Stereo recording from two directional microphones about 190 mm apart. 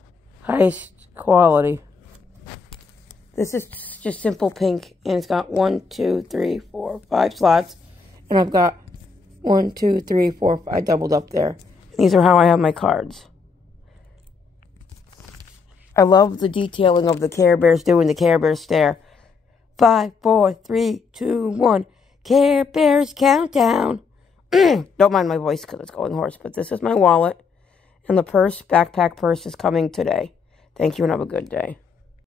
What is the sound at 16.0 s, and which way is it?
Speech, 15° left (ahead or behind).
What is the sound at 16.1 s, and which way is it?
Speech, 20° left (ahead or behind).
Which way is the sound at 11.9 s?
Centre (ahead or behind).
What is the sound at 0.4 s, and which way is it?
A woman's voice, 10° right (ahead or behind).